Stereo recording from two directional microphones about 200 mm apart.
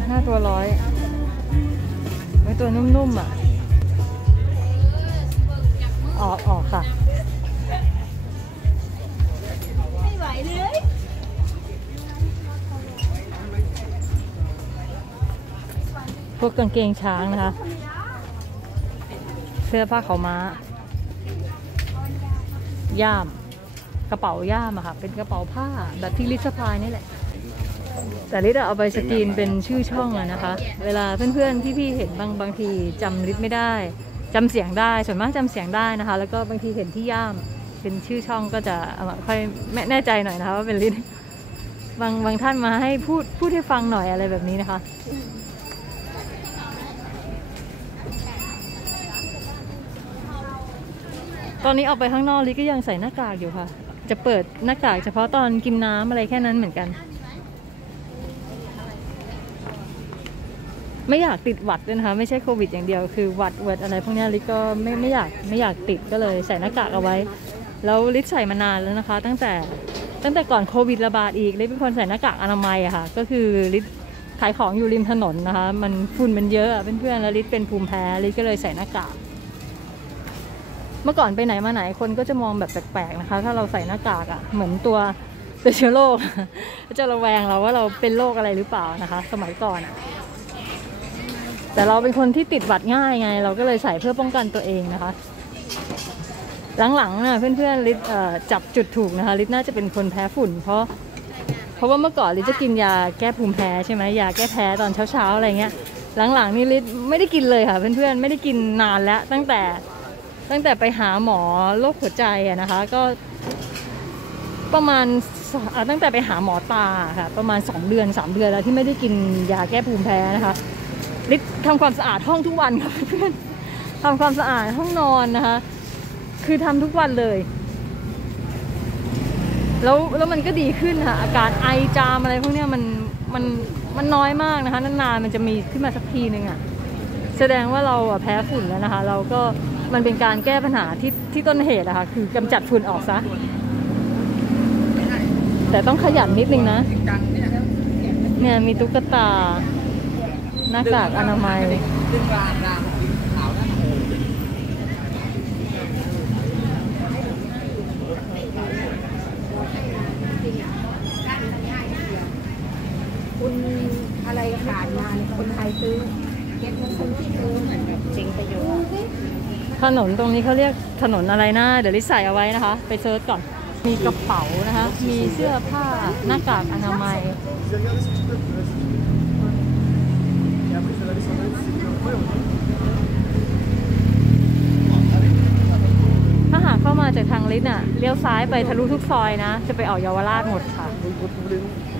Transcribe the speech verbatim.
ห้าตัวร้อยไว้ตัวนุ่มๆอ่ะออกออกค่ะไม่ไหวเลยพวกกางเกงช้างนะคะเสื้อผ้าขาวม้าย่ามกระเป๋าย่ามอะค่ะเป็นกระเป๋าผ้าแบบที่ลิซสะพายนี่แหละแต่ลิซเอาไปสกรีนเป็นชื่อช่องอะนะคะเวลาเพื่อนๆพี่ๆเห็นบางบางทีจำลิซไม่ได้จำเสียงได้ส่วนมากจำเสียงได้นะคะแล้วก็บางทีเห็นที่ย่ามเป็นชื่อช่องก็จะค่อยไม่แน่ใจหน่อยนะคะว่าเป็นลิซบางบางท่านมาให้พูดพูดให้ฟังหน่อยอะไรแบบนี้นะคะตอนนี้ออกไปข้างนอกลิซก็ยังใส่หน้ากากอยู่ค่ะจะเปิดหน้ากากเฉพาะตอนกินน้ำอะไรแค่นั้นเหมือนกันไม่อยากติดหวัดด้วยนะคะไม่ใช่โควิดอย่างเดียวคือหวัดหวัดอะไรพวกนี้ลิซก็ไม่ไม่อยากไม่อยากติดก็เลยใส่หน้ากากเอาไว้แล้วลิซใส่มานานแล้วนะคะตั้งแต่ตั้งแต่ก่อนโควิดระบาดอีกลิซเป็นคนใส่หน้ากากอนามัยอะค่ะก็คือลิซขายของอยู่ริมถนนนะคะมันฝุ่นมันเยอะเพื่อนๆแล้วลิซเป็นภูมิแพ้ลิซก็เลยใส่หน้ากากเมื่อก่อนไปไหนมาไหนคนก็จะมองแบบแปลกๆนะคะถ้าเราใส่หน้ากากอะเหมือนตัวตัวเชื้อโรคจะระแวงเราว่าเราเป็นโรคอะไรหรือเปล่านะคะสมัยก่อนอะแต่เราเป็นคนที่ติดหวัดง่ายไงเราก็เลยใส่เพื่อป้องกันตัวเองนะคะหลังๆนะเพื่อนๆลิซจับจุดถูกนะคะลิซน่าจะเป็นคนแพ้ฝุ่นเพราะเพราะว่าเมื่อก่อนลิซจะกินยาแก้ภูมิแพ้ใช่ไหมยาแก้แพ้ตอนเช้าๆอะไรเงี้ยหลังๆนี่ลิซไม่ได้กินเลยค่ะเพื่อนๆไม่ได้กินนานแล้วตั้งแต่ตั้งแต่ไปหาหมอโรคหัวใจอะนะคะก็ประมาณตั้งแต่ไปหาหมอตาค่ะประมาณสองเดือนสามเดือนแล้วที่ไม่ได้กินยาแก้ภูมิแพ้นะคะลิซทำความสะอาดห้องทุกวันค่ะเพื่อนทำความสะอาดห้องนอนนะคะคือทำทุกวันเลยแล้วแล้วมันก็ดีขึ้นค่ะอาการไอจามอะไรพวกนี้มันมันมันน้อยมากนะคะนานๆมันจะมีขึ้นมาสักทีนึงอ่ะแสดงว่าเราแพ้ฝุ่นแล้วนะคะเราก็มันเป็นการแก้ปัญหาที่ที่ต้นเหตุอะค่ะคือกำจัดฝุ่นออกซะแต่ต้องขยันนิดนึงนะเนี่ยมีตุ๊กตาหน้ากากอนามัยคุณอะไรผ่านงานคนไทยซื้อเก็บเงินคนที่ซื้อเหมือนจริงประโยชน์ถนนตรงนี้เขาเรียกถนนอะไรนะเดี๋ยวลิซใส่เอาไว้นะคะไปเซิร์ชก่อนมีกระเป๋านะคะมีเสื้อผ้าหน้ากากอนามัยถ้าหากเข้ามาจากทางลิซน่ะเลี้ยวซ้ายไปทะลุทุกซอยนะจะไปออกเยาวราชหมดค่ะ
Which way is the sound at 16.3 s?
25° right (ahead or behind).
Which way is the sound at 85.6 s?
25° right (ahead or behind).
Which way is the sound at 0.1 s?
20° right (ahead or behind).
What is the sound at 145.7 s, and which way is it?
Speech, 20° right (ahead or behind).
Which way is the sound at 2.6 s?
Centre (ahead or behind).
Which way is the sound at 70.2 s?
25° right (ahead or behind).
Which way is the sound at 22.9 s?
20° right (ahead or behind).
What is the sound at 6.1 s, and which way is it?
Speech, 15° right (ahead or behind).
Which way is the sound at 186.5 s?
20° right (ahead or behind).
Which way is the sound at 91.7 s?
20° right (ahead or behind).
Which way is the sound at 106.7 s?
25° right (ahead or behind).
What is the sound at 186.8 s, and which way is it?
Speech, 5° right (ahead or behind).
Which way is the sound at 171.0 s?
40° right (ahead or behind).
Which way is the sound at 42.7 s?
Centre (ahead or behind).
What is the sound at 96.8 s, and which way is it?
Speech, 20° right (ahead or behind).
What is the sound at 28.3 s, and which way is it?
A woman's voice, 10° left (ahead or behind).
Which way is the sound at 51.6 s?
35° right (ahead or behind).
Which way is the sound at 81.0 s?
20° right (ahead or behind).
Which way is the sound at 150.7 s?
20° right (ahead or behind).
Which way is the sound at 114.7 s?
25° right (ahead or behind).